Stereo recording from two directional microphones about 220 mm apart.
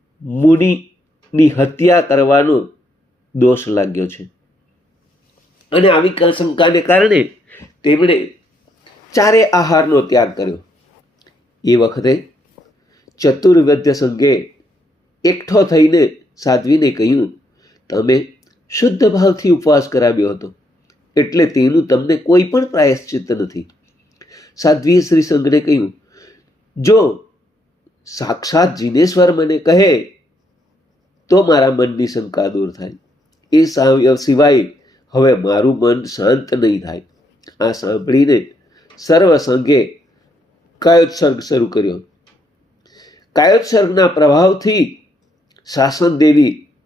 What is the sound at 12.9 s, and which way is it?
Speech, 15° left (ahead or behind).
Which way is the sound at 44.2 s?
15° left (ahead or behind).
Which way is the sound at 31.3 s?
15° left (ahead or behind).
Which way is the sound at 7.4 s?
10° left (ahead or behind).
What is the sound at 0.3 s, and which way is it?
Speech, 10° left (ahead or behind).